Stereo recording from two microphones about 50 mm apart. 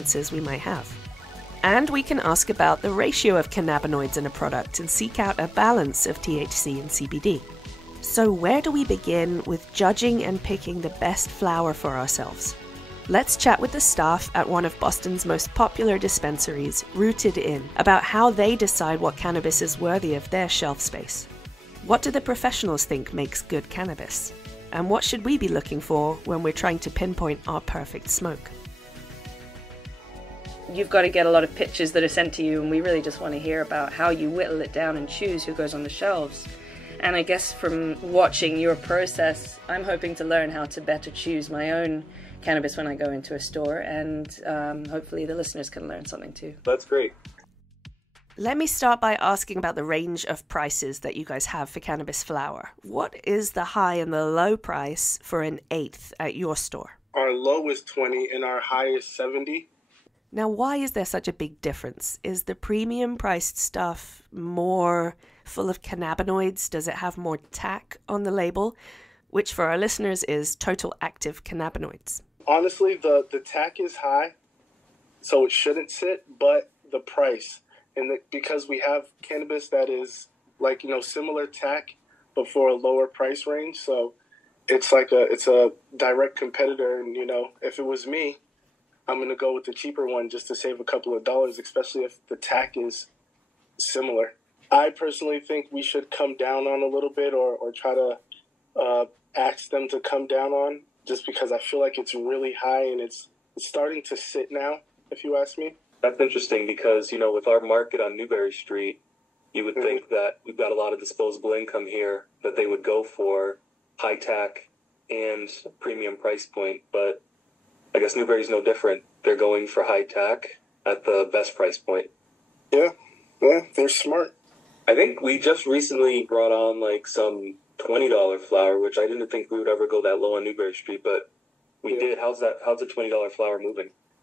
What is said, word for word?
we might have. And we can ask about the ratio of cannabinoids in a product and seek out a balance of T H C and C B D. So where do we begin with judging and picking the best flower for ourselves? Let's chat with the staff at one of Boston's most popular dispensaries, Rooted In, about how they decide what cannabis is worthy of their shelf space. What do the professionals think makes good cannabis? And what should we be looking for when we're trying to pinpoint our perfect smoke? You've got to get a lot of pitches that are sent to you, and we really just want to hear about how you whittle it down and choose who goes on the shelves. And I guess from watching your process, I'm hoping to learn how to better choose my own cannabis when I go into a store, and um, hopefully the listeners can learn something too. That's great. Let me start by asking about the range of prices that you guys have for cannabis flower. What is the high and the low price for an eighth at your store? Our low is twenty and our high is seventy. Now, why is there such a big difference? Is the premium priced stuff more full of cannabinoids? Does it have more T A C on the label, which for our listeners is total active cannabinoids? Honestly, the, the T A C is high, so it shouldn't sit, but the price. And the, because we have cannabis that is like, you know, similar T A C, but for a lower price range. So it's like a, it's a direct competitor. And, you know, if it was me, I'm going to go with the cheaper one just to save a couple of dollars, especially if the T A C is similar. I personally think we should come down on a little bit or, or try to uh, ask them to come down on, just because I feel like it's really high and it's, it's starting to sit now, if you ask me. That's interesting because, you know, with our market on Newberry Street, you would mm-hmm. think that we've got a lot of disposable income here that they would go for high T A C and premium price point, but I guess Newberry's no different. They're going for high T A C at the best price point. Yeah, yeah, they're smart. I think we just recently brought on like some twenty dollars flower, which I didn't think we would ever go that low on Newberry Street, but we yeah. did. How's that? How's the twenty dollars flower moving?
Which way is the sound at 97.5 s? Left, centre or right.
Left.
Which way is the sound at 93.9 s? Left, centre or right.
Left.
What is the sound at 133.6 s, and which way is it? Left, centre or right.
Speech, left.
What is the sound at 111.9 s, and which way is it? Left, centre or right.
Speech, left.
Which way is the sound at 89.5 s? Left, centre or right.
Left.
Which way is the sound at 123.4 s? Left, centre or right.
Left.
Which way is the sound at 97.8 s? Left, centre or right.
Left.